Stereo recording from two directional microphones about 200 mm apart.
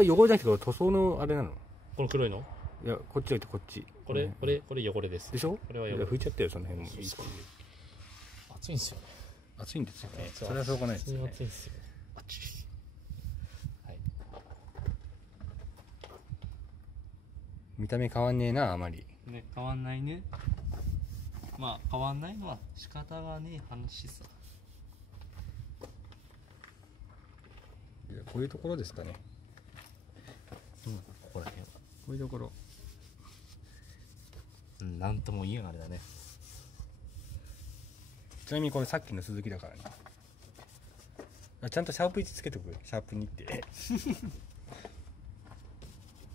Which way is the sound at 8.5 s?
25° right (ahead or behind).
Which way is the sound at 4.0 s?
45° right (ahead or behind).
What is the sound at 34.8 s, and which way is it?
Speech, 50° left (ahead or behind).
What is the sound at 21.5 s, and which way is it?
Speech, 35° right (ahead or behind).